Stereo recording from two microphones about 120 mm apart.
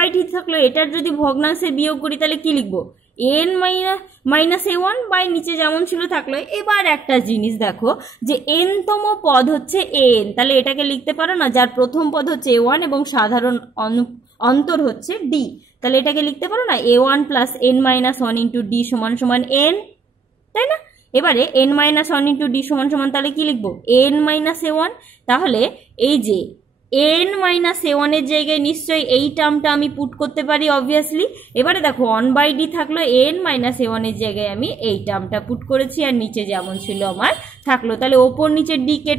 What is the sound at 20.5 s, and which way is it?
A woman's voice, 15° left (ahead or behind).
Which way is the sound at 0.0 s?
20° left (ahead or behind).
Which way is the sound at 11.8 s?
30° left (ahead or behind).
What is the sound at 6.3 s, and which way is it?
A woman's voice, centre (ahead or behind).